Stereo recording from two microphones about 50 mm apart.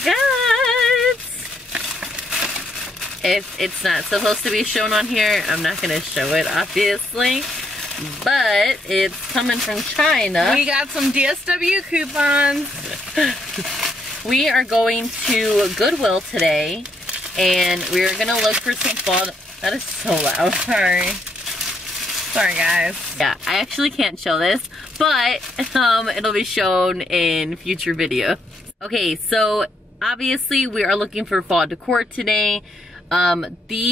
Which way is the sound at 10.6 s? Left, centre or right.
Centre.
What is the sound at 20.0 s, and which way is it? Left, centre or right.
Speech, centre.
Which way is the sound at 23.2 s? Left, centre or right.
Centre.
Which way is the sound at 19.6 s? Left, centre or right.
Centre.